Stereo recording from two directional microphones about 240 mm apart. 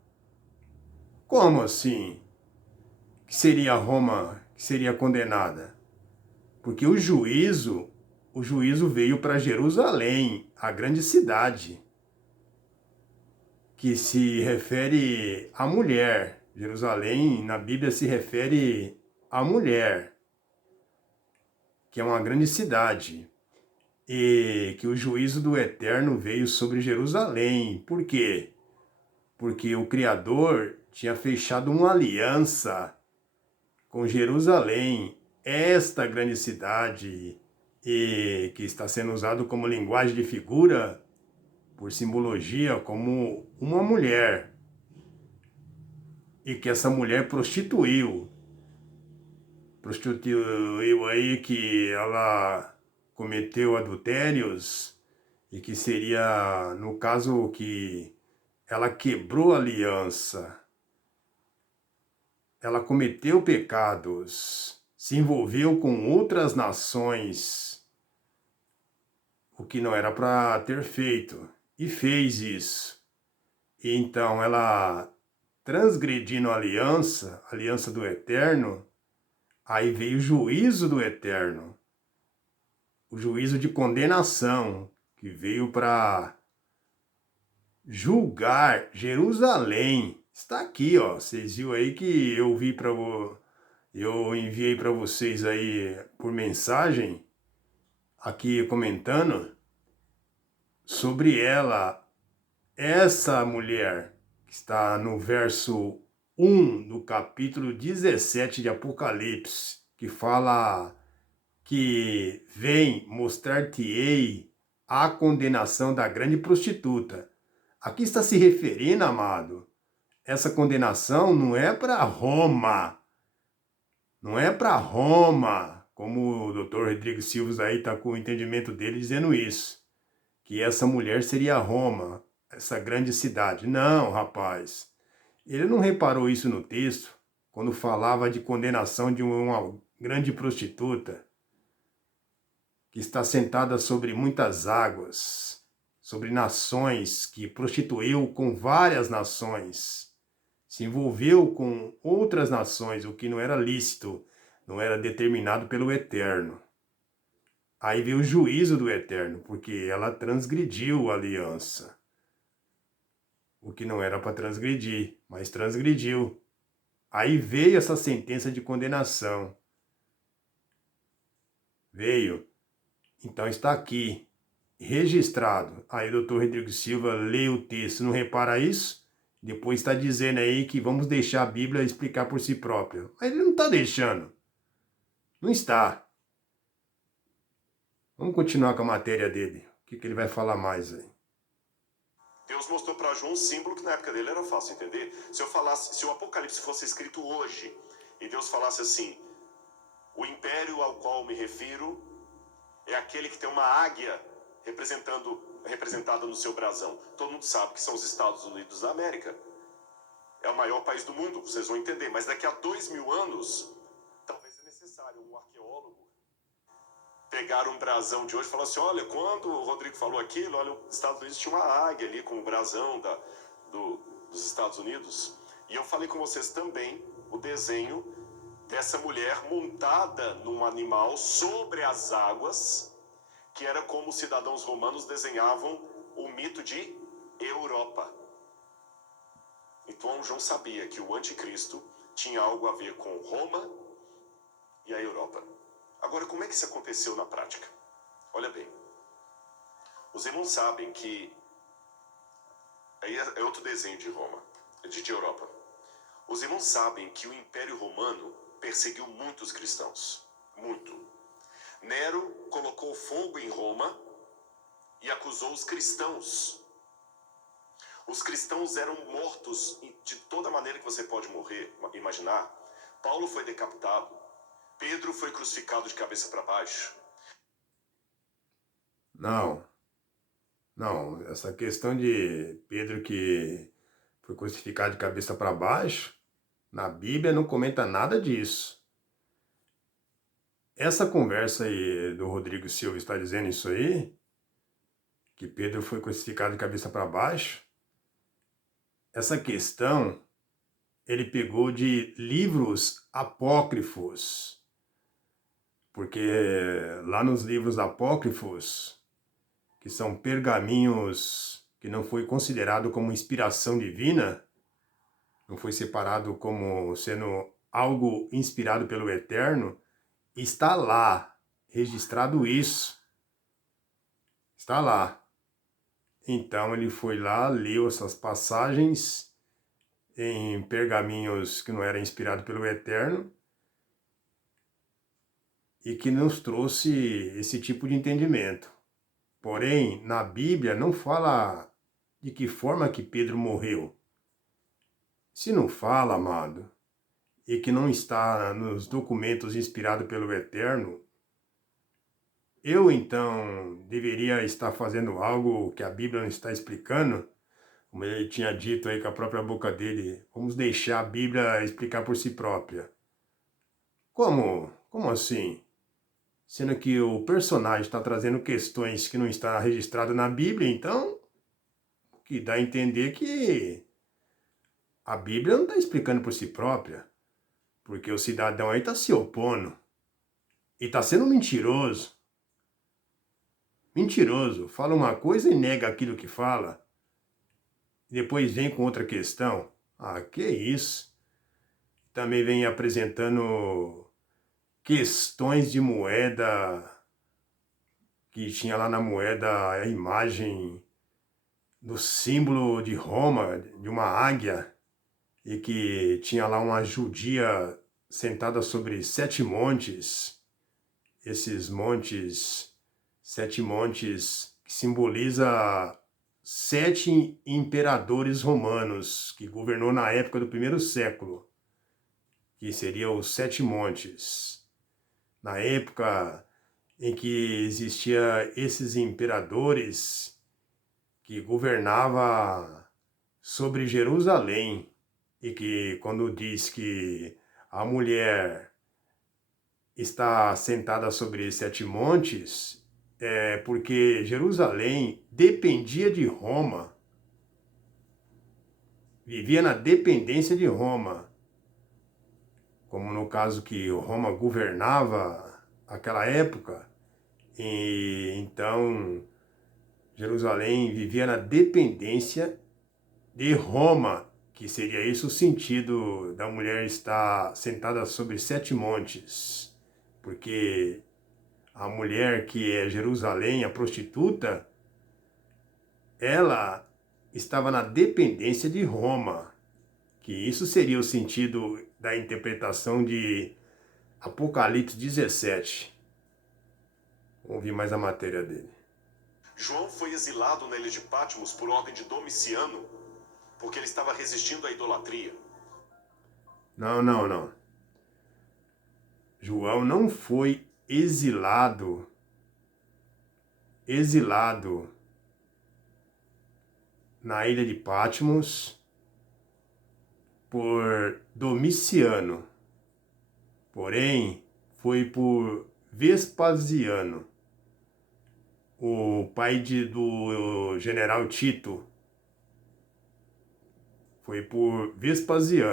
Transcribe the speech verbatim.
Como assim? Que seria Roma, que seria condenada? Porque o juízo, o juízo veio para Jerusalém, a grande cidade, que se refere à mulher. Jerusalém, na Bíblia, se refere à mulher, que é uma grande cidade, e que o juízo do Eterno veio sobre Jerusalém. Por quê? Porque o Criador tinha fechado uma aliança com Jerusalém, esta grande cidade, e que está sendo usado como linguagem de figura, por simbologia, como uma mulher, e que essa mulher prostituiu, prostituiu aí que ela cometeu adultérios, e que seria, no caso, que ela quebrou a aliança, ela cometeu pecados, se envolveu com outras nações, o que não era para ter feito, e fez isso. E então ela, transgredindo a aliança, a aliança do Eterno, aí veio o juízo do Eterno, o juízo de condenação, que veio para julgar Jerusalém. Está aqui, ó. Vocês viram aí que eu vi para eu enviei para vocês aí por mensagem, aqui comentando sobre ela, essa mulher que está no verso um do capítulo dezessete de Apocalipse, que fala que vem mostrar-te-ei a condenação da grande prostituta. Aqui está se referindo, amado, essa condenação não é para Roma, não é para Roma, como o doutor Rodrigo Silva aí está com o entendimento dele dizendo isso, que essa mulher seria Roma, essa grande cidade. Não, rapaz, ele não reparou isso no texto, quando falava de condenação de uma grande prostituta, que está sentada sobre muitas águas, sobre nações, que prostituiu com várias nações, se envolveu com outras nações, o que não era lícito, não era determinado pelo Eterno. Aí veio o juízo do Eterno, porque ela transgrediu a aliança, o que não era para transgredir, mas transgrediu. Aí veio essa sentença de condenação. Veio. Então está aqui, registrado. Aí o doutor Rodrigo Silva lê o texto, não repara isso? Depois está dizendo aí que vamos deixar a Bíblia explicar por si própria. Mas ele não está deixando. Não está. Vamos continuar com a matéria dele. O que, que ele vai falar mais aí? Deus mostrou para João um símbolo que na época dele era fácil entender. Se eu falasse, se o Apocalipse fosse escrito hoje, e Deus falasse assim, o império ao qual me refiro é aquele que tem uma águia representando, representada no seu brasão. Todo mundo sabe que são os Estados Unidos da América. É o maior país do mundo, vocês vão entender. Mas daqui a dois mil anos, talvez é necessário um arqueólogo pegar um brasão de hoje e falar assim, olha, quando o Rodrigo falou aquilo, olha, os Estados Unidos tinha uma águia ali com o brasão da, do, dos Estados Unidos. E eu falei com vocês também o desenho dessa mulher montada num animal sobre as águas, que era como os cidadãos romanos desenhavam o mito de Europa. Então João sabia que o anticristo tinha algo a ver com Roma e a Europa. Agora, como é que isso aconteceu na prática? Olha bem, os irmãos sabem que aí é outro desenho de Roma, de, de Europa. Os irmãos sabem que o Império Romano perseguiu muitos cristãos, muito. Nero colocou fogo em Roma e acusou os cristãos. Os cristãos eram mortos de toda maneira que você pode morrer, imaginar. Paulo foi decapitado, Pedro foi crucificado de cabeça para baixo. Não, não, essa questão de Pedro que foi crucificado de cabeça para baixo, na Bíblia não comenta nada disso. Essa conversa aí do Rodrigo Silva está dizendo isso aí, que Pedro foi crucificado de cabeça para baixo, essa questão ele pegou de livros apócrifos, porque lá nos livros apócrifos, que são pergaminhos que não foi considerado como inspiração divina, não foi separado como sendo algo inspirado pelo Eterno, está lá, registrado isso. Está lá. Então ele foi lá, leu essas passagens em pergaminhos que não eram inspirados pelo Eterno e que nos trouxe esse tipo de entendimento. Porém, na Bíblia não fala de que forma que Pedro morreu. Se não fala, amado, e que não está nos documentos inspirados pelo Eterno, eu então deveria estar fazendo algo que a Bíblia não está explicando, como ele tinha dito aí com a própria boca dele, vamos deixar a Bíblia explicar por si própria. Como? Como assim? Sendo que o personagem está trazendo questões que não está registrado na Bíblia, então, o que dá a entender que a Bíblia não está explicando por si própria, porque o cidadão aí está se opondo e está sendo mentiroso. Mentiroso, fala uma coisa e nega aquilo que fala, e depois vem com outra questão. Ah, que isso? Também vem apresentando questões de moeda, que tinha lá na moeda a imagem do símbolo de Roma, de uma águia, e que tinha lá uma judia sentada sobre sete montes. Esses montes, sete montes, que simboliza sete imperadores romanos, que governou na época do primeiro século, que seriam os sete montes. Na época em que existia esses imperadores que governava sobre Jerusalém, e que quando diz que a mulher está sentada sobre sete montes, é porque Jerusalém dependia de Roma, vivia na dependência de Roma, como no caso que Roma governava aquela época, e então Jerusalém vivia na dependência de Roma, que seria isso o sentido da mulher estar sentada sobre sete montes, porque a mulher que é Jerusalém, a prostituta, ela estava na dependência de Roma, que isso seria o sentido da interpretação de Apocalipse dezessete. Vamos ouvir mais a matéria dele. João foi exilado na ilha de Patmos por ordem de Domiciano, porque ele estava resistindo à idolatria. Não, não, não. João não foi exilado, exilado na ilha de Patmos por Domiciano, porém foi por Vespasiano, o pai de, do general Tito. Foi por Vespasiano.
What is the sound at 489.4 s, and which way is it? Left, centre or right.
A man's voice, left.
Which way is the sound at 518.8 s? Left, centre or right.
Centre.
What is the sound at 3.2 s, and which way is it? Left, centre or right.
Speech, centre.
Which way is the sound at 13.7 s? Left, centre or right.
Centre.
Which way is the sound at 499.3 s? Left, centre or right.
Centre.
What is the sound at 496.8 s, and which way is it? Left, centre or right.
Speech, centre.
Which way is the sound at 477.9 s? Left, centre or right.
Centre.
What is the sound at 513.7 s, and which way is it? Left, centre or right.
Speech, centre.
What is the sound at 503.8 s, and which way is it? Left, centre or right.
Mantra, centre.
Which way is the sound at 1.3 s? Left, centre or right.
Centre.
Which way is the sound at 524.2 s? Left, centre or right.
Centre.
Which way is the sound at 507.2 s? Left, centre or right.
Centre.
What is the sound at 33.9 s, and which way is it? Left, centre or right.
Speech, centre.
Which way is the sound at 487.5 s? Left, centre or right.
Centre.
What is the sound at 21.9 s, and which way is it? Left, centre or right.
Speech, centre.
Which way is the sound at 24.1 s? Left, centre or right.
Centre.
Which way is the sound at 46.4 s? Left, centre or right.
Centre.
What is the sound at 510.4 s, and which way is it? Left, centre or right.
Mantra, centre.